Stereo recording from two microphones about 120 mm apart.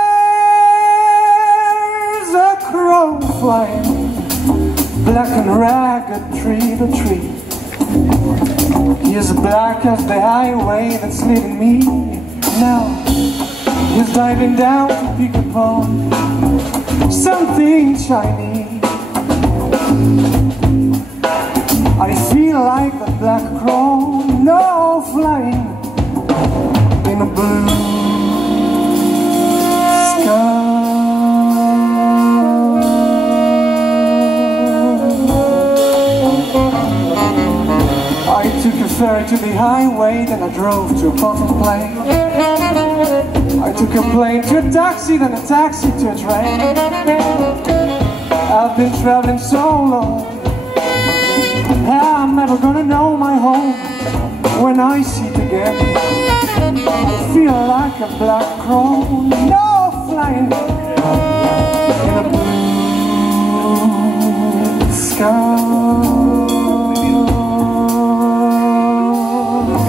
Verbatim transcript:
There's a crow flying, black and ragged, tree to tree. He is black as the highway that's leading me. Now he's diving down to pick upon something shiny. I feel like a black crow, no flying in a blue sky. I took a ferry to the highway, then I drove to a bottom plane. I took a plane to a taxi, then a taxi to a train. I've been traveling so long, I'm never gonna know my home when I see it again. I feel like a black crow, no flying in a blue sky.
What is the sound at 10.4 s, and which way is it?
Music, centre (ahead or behind).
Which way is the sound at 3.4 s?
Centre (ahead or behind).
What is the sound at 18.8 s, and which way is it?
Music, centre (ahead or behind).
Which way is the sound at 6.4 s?
Centre (ahead or behind).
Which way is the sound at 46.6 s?
Centre (ahead or behind).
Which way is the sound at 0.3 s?
30° left (ahead or behind).